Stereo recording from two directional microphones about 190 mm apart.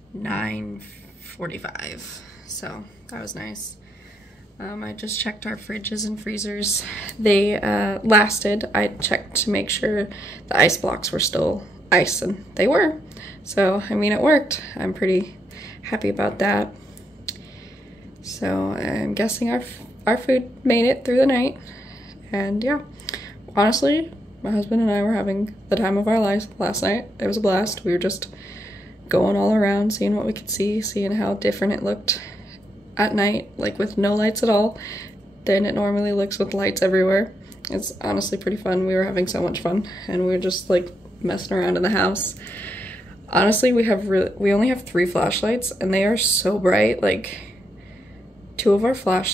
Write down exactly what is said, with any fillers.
nine forty-five, so that was nice. Um, I just checked our fridges and freezers. They uh, lasted. I checked to make sure the ice blocks were still ice, and they were. So, I mean, it worked. I'm pretty happy about that. So, I'm guessing our, our food made it through the night. And yeah, honestly, my husband and I were having the time of our lives last night. It was a blast. We were just going all around, seeing what we could see, seeing how different it looked at night, like with no lights at all, than it normally looks with lights everywhere. It's honestly pretty fun. We were having so much fun, and we were just like messing around in the house. Honestly, we have really, we only have three flashlights, and they are so bright. Like, two of our flashlights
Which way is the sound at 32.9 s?
15° left (ahead or behind).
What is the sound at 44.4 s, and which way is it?
Speech, 5° left (ahead or behind).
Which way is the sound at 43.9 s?
10° right (ahead or behind).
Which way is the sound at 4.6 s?
10° left (ahead or behind).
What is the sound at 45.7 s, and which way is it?
Speech, 5° right (ahead or behind).